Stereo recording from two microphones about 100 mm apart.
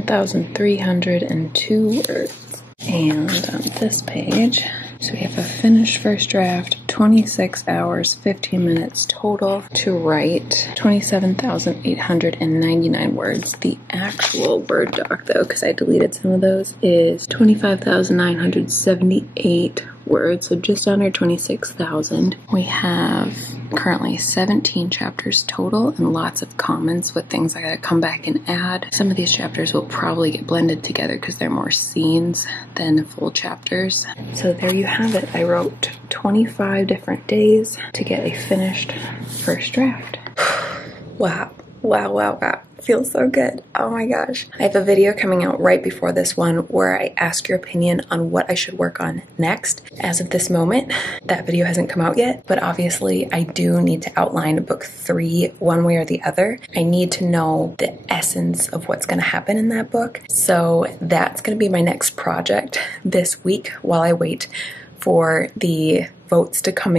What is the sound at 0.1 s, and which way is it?
Speech, 15° left (ahead or behind).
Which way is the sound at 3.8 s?
20° left (ahead or behind).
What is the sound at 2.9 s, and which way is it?
Speech, 15° right (ahead or behind).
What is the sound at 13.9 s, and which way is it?
Speech, 20° right (ahead or behind).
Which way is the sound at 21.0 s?
15° left (ahead or behind).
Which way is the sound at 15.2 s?
20° left (ahead or behind).